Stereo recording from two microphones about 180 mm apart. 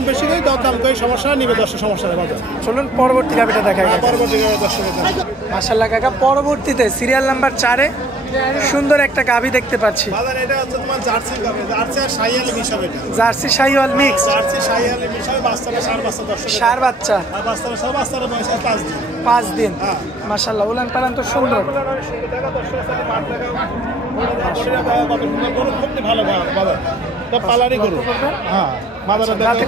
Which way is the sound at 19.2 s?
Centre (ahead or behind).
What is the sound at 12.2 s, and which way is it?
Speech, 55° right (ahead or behind).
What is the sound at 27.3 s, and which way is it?
Speech, 40° right (ahead or behind).